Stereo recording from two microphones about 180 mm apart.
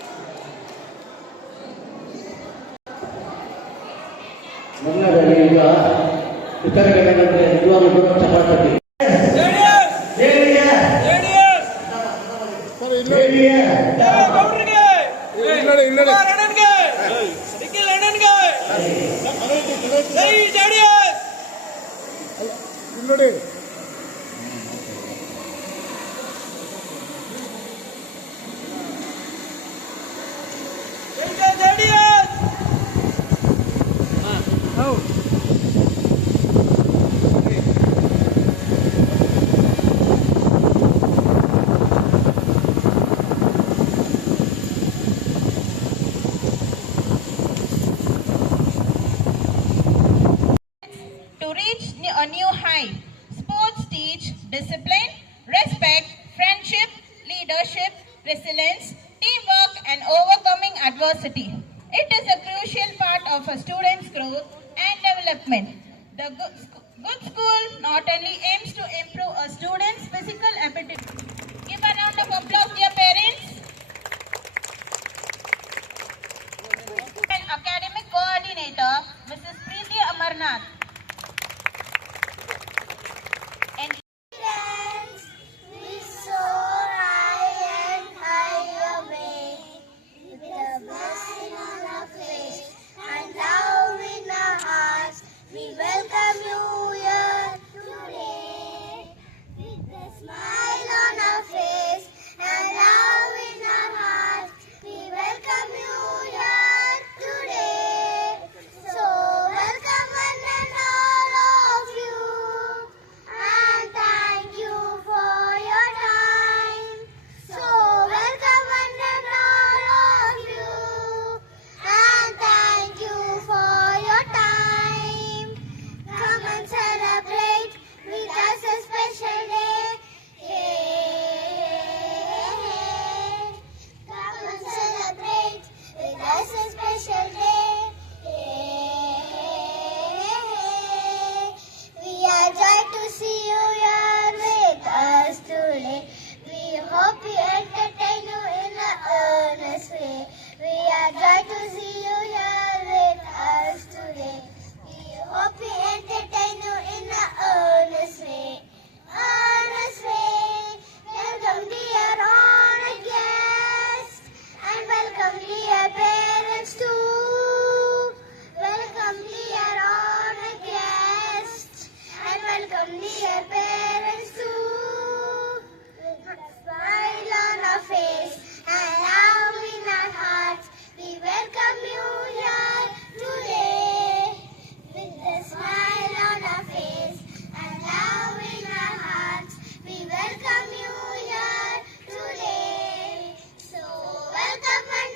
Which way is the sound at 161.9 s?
65° right (ahead or behind).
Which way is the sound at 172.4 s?
60° right (ahead or behind).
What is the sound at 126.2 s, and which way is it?
Child singing, 70° right (ahead or behind).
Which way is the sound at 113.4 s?
55° right (ahead or behind).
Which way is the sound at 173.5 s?
55° right (ahead or behind).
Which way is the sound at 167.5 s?
55° right (ahead or behind).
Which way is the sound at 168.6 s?
55° right (ahead or behind).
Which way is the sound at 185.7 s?
60° right (ahead or behind).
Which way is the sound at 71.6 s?
55° right (ahead or behind).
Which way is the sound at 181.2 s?
60° right (ahead or behind).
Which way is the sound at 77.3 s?
Centre (ahead or behind).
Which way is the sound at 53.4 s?
50° right (ahead or behind).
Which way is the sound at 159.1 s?
60° right (ahead or behind).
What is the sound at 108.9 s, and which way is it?
Child singing, 50° right (ahead or behind).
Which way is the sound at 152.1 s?
90° right.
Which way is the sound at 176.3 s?
65° right (ahead or behind).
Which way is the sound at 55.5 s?
55° right (ahead or behind).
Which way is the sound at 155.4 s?
65° right (ahead or behind).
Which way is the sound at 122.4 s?
55° right (ahead or behind).